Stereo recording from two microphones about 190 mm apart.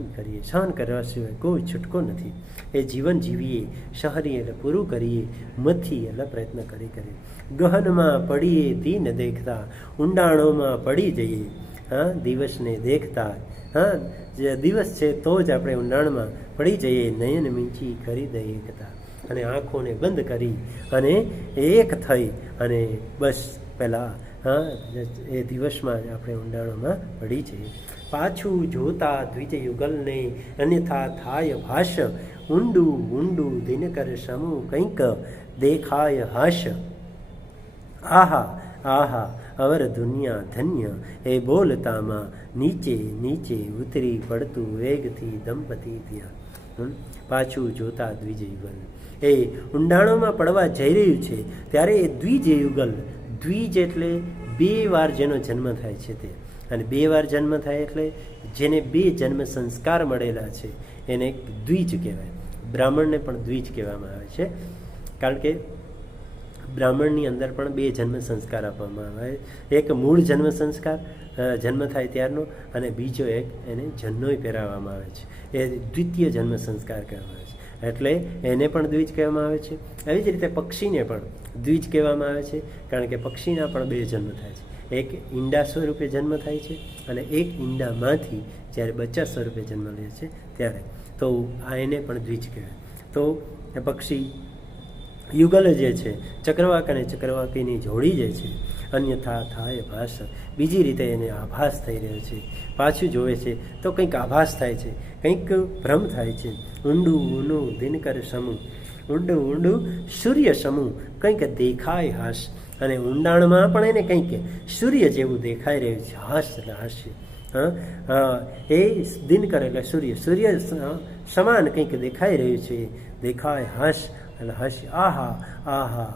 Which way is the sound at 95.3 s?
10° left (ahead or behind).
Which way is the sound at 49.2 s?
10° left (ahead or behind).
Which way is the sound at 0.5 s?
5° left (ahead or behind).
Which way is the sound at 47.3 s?
10° left (ahead or behind).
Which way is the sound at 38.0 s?
10° left (ahead or behind).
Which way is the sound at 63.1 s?
5° left (ahead or behind).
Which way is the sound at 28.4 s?
10° left (ahead or behind).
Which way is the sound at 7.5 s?
10° left (ahead or behind).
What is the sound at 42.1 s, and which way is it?
Speech, 10° left (ahead or behind).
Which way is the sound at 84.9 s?
10° left (ahead or behind).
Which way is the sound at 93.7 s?
10° left (ahead or behind).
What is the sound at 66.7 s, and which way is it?
A man's voice, 5° left (ahead or behind).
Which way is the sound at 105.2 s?
10° left (ahead or behind).